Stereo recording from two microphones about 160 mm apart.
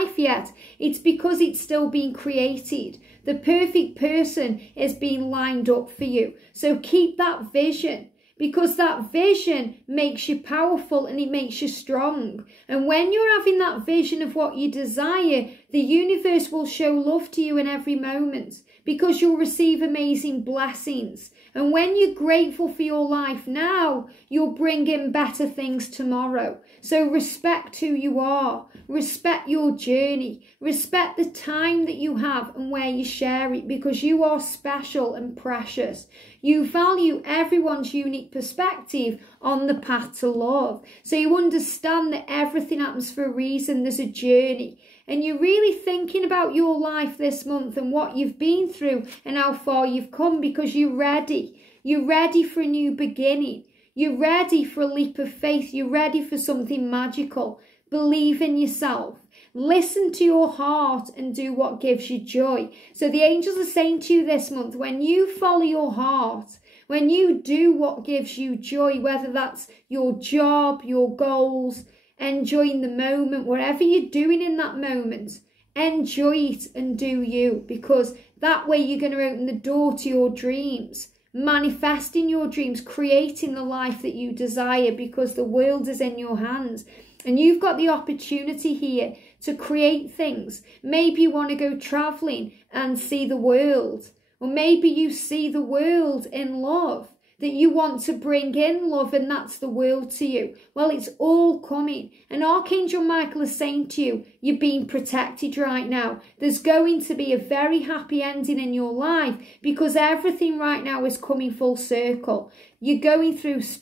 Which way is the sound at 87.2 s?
5° left (ahead or behind).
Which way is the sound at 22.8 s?
5° left (ahead or behind).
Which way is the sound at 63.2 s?
5° left (ahead or behind).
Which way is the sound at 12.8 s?
5° left (ahead or behind).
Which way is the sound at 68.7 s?
5° right (ahead or behind).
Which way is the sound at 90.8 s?
5° right (ahead or behind).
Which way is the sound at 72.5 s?
5° left (ahead or behind).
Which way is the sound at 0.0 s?
10° left (ahead or behind).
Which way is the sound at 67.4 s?
5° left (ahead or behind).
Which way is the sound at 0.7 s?
5° left (ahead or behind).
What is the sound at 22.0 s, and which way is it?
Speech, 5° left (ahead or behind).